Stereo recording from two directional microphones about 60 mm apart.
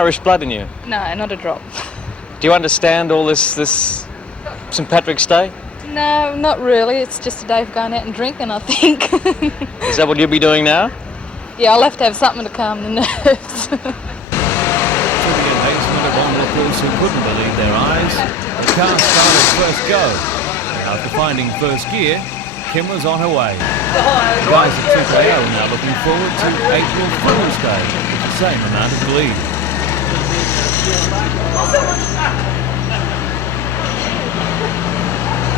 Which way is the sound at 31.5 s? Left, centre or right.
Left.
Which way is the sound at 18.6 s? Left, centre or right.
Left.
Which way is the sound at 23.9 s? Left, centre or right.
Left.